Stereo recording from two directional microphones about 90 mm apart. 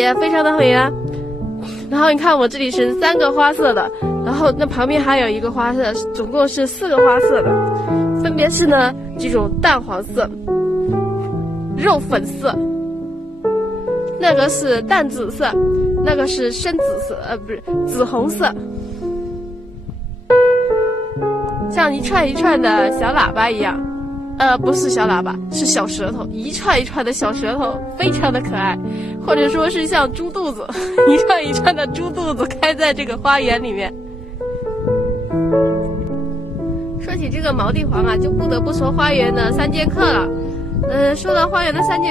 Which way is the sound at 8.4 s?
25° right (ahead or behind).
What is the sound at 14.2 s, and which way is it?
A woman's voice, centre (ahead or behind).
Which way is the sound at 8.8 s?
Centre (ahead or behind).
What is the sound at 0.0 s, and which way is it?
A woman's voice, centre (ahead or behind).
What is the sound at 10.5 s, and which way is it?
Music, 10° right (ahead or behind).